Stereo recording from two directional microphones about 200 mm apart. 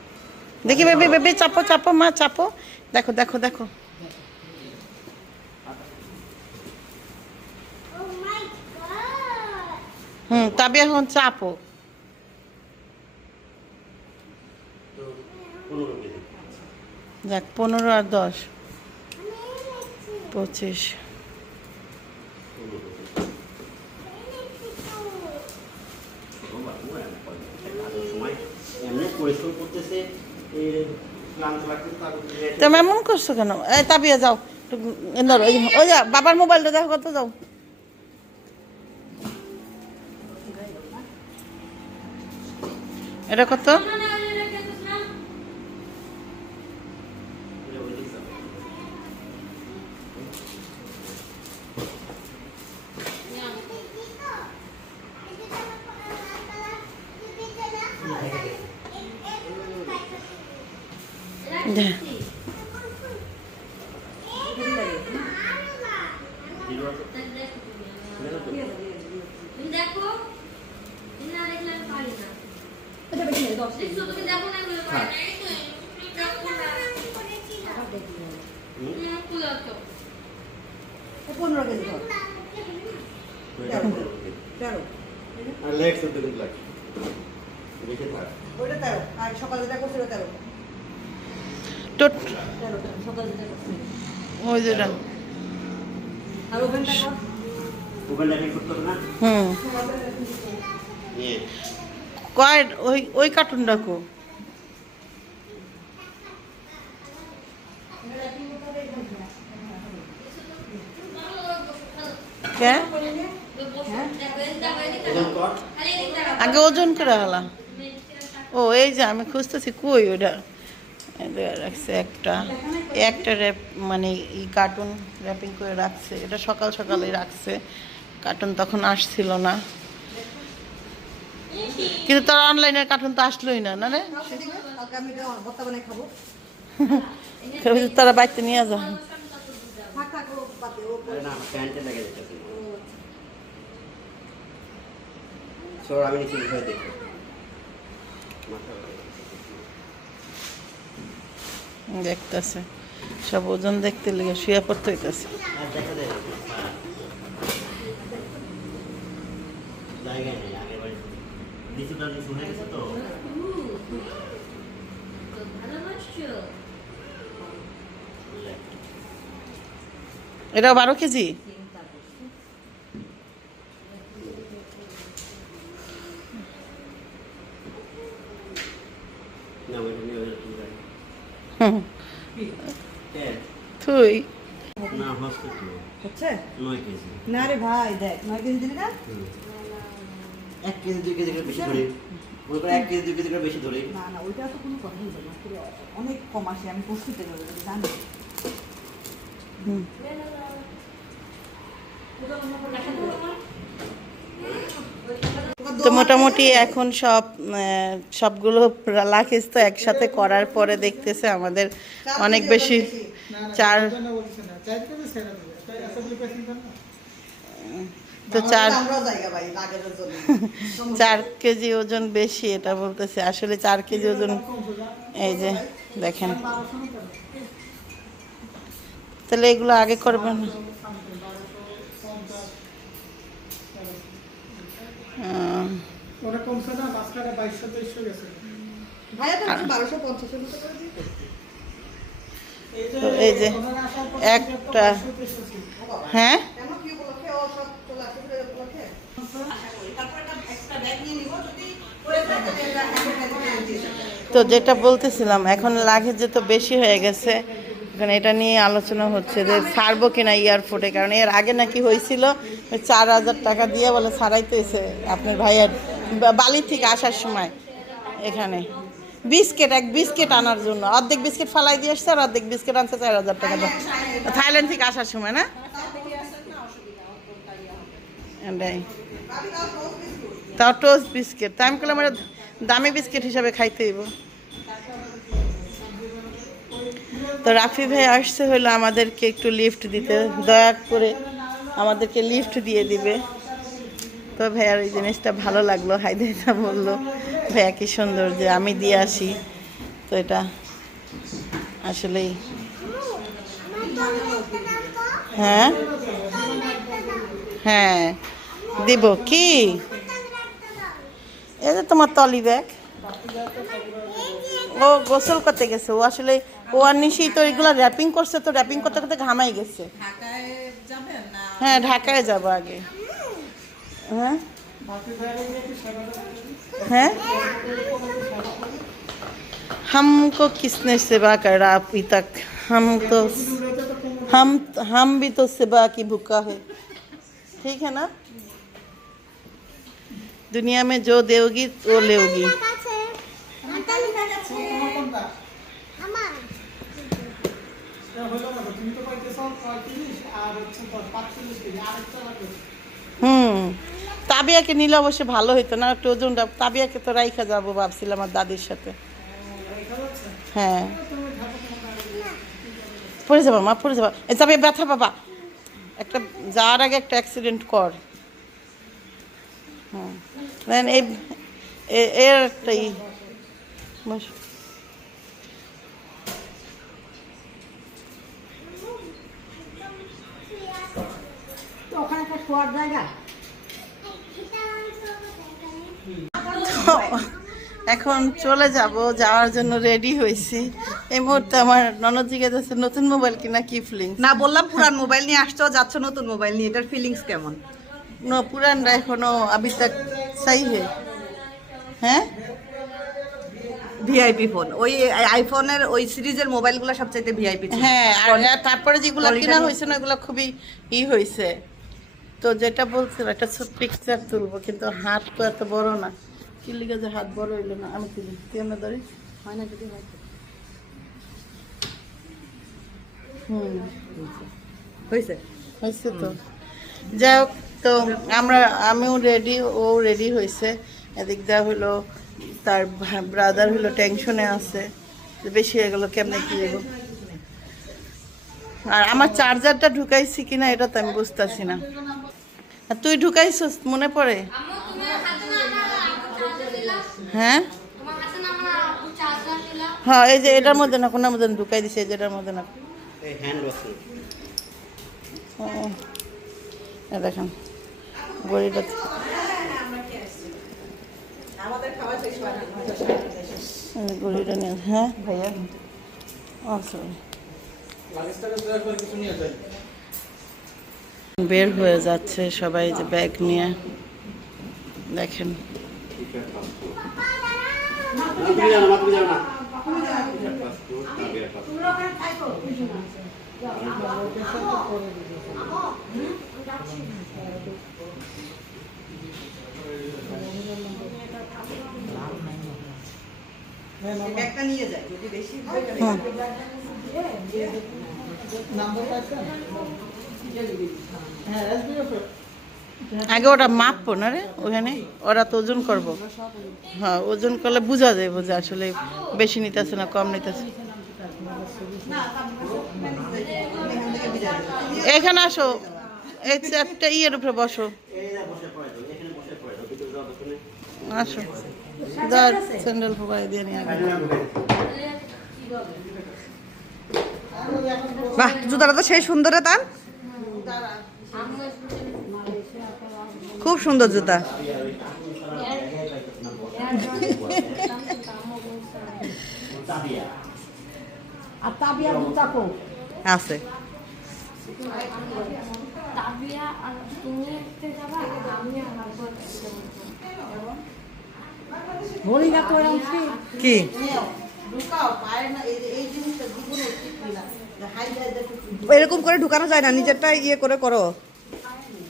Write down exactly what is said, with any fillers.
দেখি baby baby চাপো চাপো মা চাপো দেখো দেখো দেখো হুম তবে এখন চাপো দেখ পনেরো আর দশ পঁচিশ তুমি এমন করছো কেন? এই তাবিয়া যাও ওই যা বাবার মোবাইলটা দেখো কত যাও এটা কত কয় ওই ওই কার্টুন রাখো আগে ওজন করে হলাম ও এই যে আমি খুঁজতেছি কই ওটা রাখছে একটা একটা র্যাপ মানে এই কার্টুন র্যাপিং করে রাখছে এটা সকাল সকালে রাখছে কার্টুন তখন আসছিল না কিন্তু তার অনলাইনের কার্টুন তো আসলোই না না রে তারা বাড়িতে নিয়ে যাও দেখতেছে সব ওজন দেখতে লেগে শুয়ে পড়তে হইতেছে এটাও বারো কেজি। তুই না হচ্ছে নয় কেজি না রে ভাই, দেখ নয় কেজি দিলি না, এক কেজি দুই কেজি করে বেশি ধরে, মনে করে এক কেজি দুই কেজি করে বেশি ধরে। না না ওইটা তো কোনো কথাই না, অনেক কম আসে, আমি প্রস্তুত জানি। হুম তো মোটামুটি এখন সব সবগুলো লাকেজ তো একসাথে করার পরে দেখতেছে আমাদের অনেক বেশি চার তো চার চার কেজি ওজন বেশি, এটা বলতেছে আসলে চার কেজি ওজন। এই যে দেখেন, তাহলে এগুলো আগে করবেন। এই যে একটা হ্যাঁ তো যেটা বলতেছিলাম, এখন লাগেজ যে তো বেশি হয়ে গেছে, এখানে এটা নিয়ে আলোচনা হচ্ছে যে ছাড়বো কিনা এয়ারপোর্টে, কারণ এর আগে নাকি হয়েছিল চার হাজার টাকা দিয়ে বলে ছাড়াইতেছে আপনার ভাইয়ের বালি থেকে আসার সময়। এখানে বিস্কিট এক বিস্কিট আনার জন্য অর্ধেক বিস্কিট ফালাই দিয়ে আসছে, আর অর্ধেক বিস্কিট আনছে চার হাজার টাকা দিয়ে থাইল্যান্ড থেকে আসার সময়। না তাও টোস্ট বিস্কিট, তাই আমি করলাম দামি বিস্কিট হিসাবে খাইতে হইব। তো রাফি ভাই আসছে হলো আমাদেরকে একটু লিফট দিতে, দয়া করে আমাদেরকে লিফট দিয়ে দিবে। তো ভাইয়ার এই জিনিসটা ভালো লাগলো, হায়দাইটা বললো ভাইয়া কি সুন্দর যে আমি দিয়ে আসি। তো এটা আসলেই হ্যাঁ হ্যাঁ দিব কি এই যে তোমার টলি ব্যাগ ও গোসল করতে গেছে ও আসলে ও আর নিশি তো এগুলো র্যাপিং করছে তো র্যাপিং করতে করতে ঘামাই গেছে হ্যাঁ ঢাকায় যাবো আগে হ্যাঁ হ্যাঁ हमको किसने सेवा करा अभी तक हम तो हम हम भी तो सेवा की भूखा है ठीक है ना दुनिया में जो देगी वो लेगी হুম তাবিয়াকে নিলে অবশ্য ভালো হতো না একটু ওজনটা তাবিয়াকে তো রাইখা যাবো ভাবছিলাম আমার দাদির সাথে হ্যাঁ পড়ে যাবা মা পড়ে যাবা এ যাবে ব্যথা বাবা একটা যাওয়ার আগে একটা অ্যাক্সিডেন্ট কর হ্যাঁ এই এর একটাই এখন চলে যাব যাওয়ার জন্য রেডি হয়েছি এই মুহূর্তে আমার ননদ জিজ্ঞেস আছে নতুন মোবাইল কিনা কি ফিলিংস না বললাম পুরান মোবাইল নিয়ে আসছো যাচ্ছ নতুন মোবাইল নিয়ে এটার ফিলিংস কেমন নো পুরানটা এখনো আবি তক সহি হে হ্যাঁ ভিআইপি ফোন ওই আইফোনের ওই সিরিজের মোবাইলগুলো সবচেয়ে ভিআইপি হ্যাঁ আর তারপরে যেগুলো কিনা হয়েছে না ওগুলো খুবই ই হয়েছে তো যেটা বলছিল একটা ছোট পিকচার তুলবো কিন্তু হাত তো এত বড় না কি লিখে যে হাত বড় হইলো না আমি তুলি তুই আমরা ধরি হয় না যদি হয় হুম হয়েছে হয়েছে তো যাই হোক তো আমরা আমিও রেডি ও রেডি হয়েছে এদিক দেওয়া হলো তার ব্রাদার হলো টেনশনে আছে বেশি হয়ে গেলো কেমনে কি দেবো আর আমার চার্জারটা ঢুকাইছি কিনা এটা তো আমি বুঝতেছি না তুই ঢুকাইছিস মনে পড়ে হ্যাঁ হ্যাঁ এই যে এটার মধ্যে না কোনার মধ্যে ঢুকাই দিছে এই যে এটার মধ্যে না দেখেন গড়িটা গড়িটা নিয়ে হ্যাঁ ভাইয়া বের হয়ে যাচ্ছে সবাই যে ব্যাগ নিয়ে দেখেন ব্যাগটা নিয়ে যায় যদি বেশি আগে ওটা মাপবো না রে ওখানে ওরা তো ওজন করবো হ্যাঁ ওজন করলে বোঝা যাবে যে আসলে বেশি নিতেছে না কম নিতেছে এখানে আসো এই একটা ইয়ের উপরে বসো আসো দাঁড় স্যান্ডেল ফোকাই দিয়ে নিয়ে আগে বাহ জুতাটা তো সেই সুন্দর তার খুব সুন্দর জুতা আছে কি এরকম করে ঢুকানো যায় না নিজেরটা ইয়ে করে করো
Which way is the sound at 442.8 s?
Centre (ahead or behind).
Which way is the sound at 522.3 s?
20° right (ahead or behind).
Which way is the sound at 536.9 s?
25° left (ahead or behind).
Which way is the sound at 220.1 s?
5° left (ahead or behind).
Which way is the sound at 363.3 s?
10° left (ahead or behind).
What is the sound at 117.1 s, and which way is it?
A woman's voice, centre (ahead or behind).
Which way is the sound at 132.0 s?
5° left (ahead or behind).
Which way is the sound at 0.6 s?
10° left (ahead or behind).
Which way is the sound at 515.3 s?
Centre (ahead or behind).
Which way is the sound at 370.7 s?
10° left (ahead or behind).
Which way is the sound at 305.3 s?
10° left (ahead or behind).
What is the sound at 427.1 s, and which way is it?
Speech, 5° left (ahead or behind).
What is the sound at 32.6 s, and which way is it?
A woman's voice, 10° left (ahead or behind).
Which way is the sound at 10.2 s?
5° left (ahead or behind).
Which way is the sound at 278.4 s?
10° left (ahead or behind).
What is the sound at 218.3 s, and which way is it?
A woman's voice, 5° left (ahead or behind).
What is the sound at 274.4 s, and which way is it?
A woman's voice, 10° left (ahead or behind).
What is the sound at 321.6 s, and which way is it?
Speech, 5° left (ahead or behind).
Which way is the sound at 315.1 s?
10° left (ahead or behind).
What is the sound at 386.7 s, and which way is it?
Chuckle, 10° left (ahead or behind).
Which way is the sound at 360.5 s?
5° left (ahead or behind).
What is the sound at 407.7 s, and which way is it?
A man's voice, 25° left (ahead or behind).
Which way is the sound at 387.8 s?
15° left (ahead or behind).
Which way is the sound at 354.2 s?
5° left (ahead or behind).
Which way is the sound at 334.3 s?
20° left (ahead or behind).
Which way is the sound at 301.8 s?
5° left (ahead or behind).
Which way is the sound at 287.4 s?
10° left (ahead or behind).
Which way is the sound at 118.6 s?
5° left (ahead or behind).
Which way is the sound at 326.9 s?
10° left (ahead or behind).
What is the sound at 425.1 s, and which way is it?
A woman's voice, centre (ahead or behind).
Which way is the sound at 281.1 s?
10° left (ahead or behind).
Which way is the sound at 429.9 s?
20° left (ahead or behind).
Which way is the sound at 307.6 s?
5° left (ahead or behind).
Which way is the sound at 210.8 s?
5° left (ahead or behind).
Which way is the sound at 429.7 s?
Centre (ahead or behind).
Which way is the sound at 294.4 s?
15° left (ahead or behind).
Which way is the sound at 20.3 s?
10° left (ahead or behind).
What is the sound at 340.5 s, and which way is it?
Speech, centre (ahead or behind).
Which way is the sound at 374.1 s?
15° right (ahead or behind).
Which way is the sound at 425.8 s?
20° left (ahead or behind).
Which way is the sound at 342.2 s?
20° left (ahead or behind).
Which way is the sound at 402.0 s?
20° left (ahead or behind).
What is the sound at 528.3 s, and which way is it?
A woman's voice, 5° left (ahead or behind).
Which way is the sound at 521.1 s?
5° left (ahead or behind).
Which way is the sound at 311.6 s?
10° left (ahead or behind).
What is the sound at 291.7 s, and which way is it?
A woman's voice, 20° left (ahead or behind).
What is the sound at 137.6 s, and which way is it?
A woman's voice, 10° left (ahead or behind).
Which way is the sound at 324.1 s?
15° left (ahead or behind).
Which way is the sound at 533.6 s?
5° left (ahead or behind).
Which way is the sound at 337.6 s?
10° left (ahead or behind).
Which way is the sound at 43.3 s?
Centre (ahead or behind).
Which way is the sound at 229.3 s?
Centre (ahead or behind).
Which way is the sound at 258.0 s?
15° left (ahead or behind).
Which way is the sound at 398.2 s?
20° left (ahead or behind).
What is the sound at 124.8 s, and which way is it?
A woman's voice, 10° right (ahead or behind).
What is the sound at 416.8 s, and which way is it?
A man's voice, 30° left (ahead or behind).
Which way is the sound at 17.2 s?
5° left (ahead or behind).